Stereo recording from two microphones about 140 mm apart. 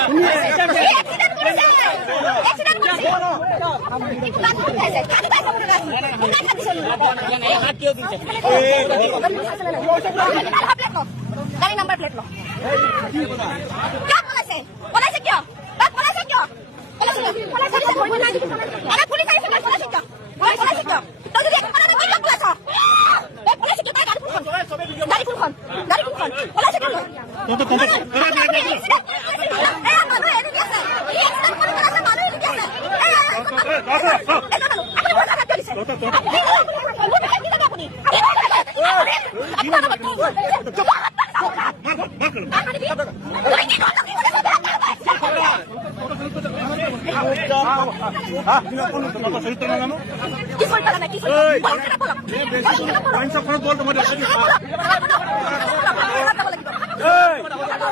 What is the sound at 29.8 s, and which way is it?
Snicker, 15° left (ahead or behind).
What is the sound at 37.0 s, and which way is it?
Turkey, 55° right (ahead or behind).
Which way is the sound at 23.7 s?
45° left (ahead or behind).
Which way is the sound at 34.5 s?
15° left (ahead or behind).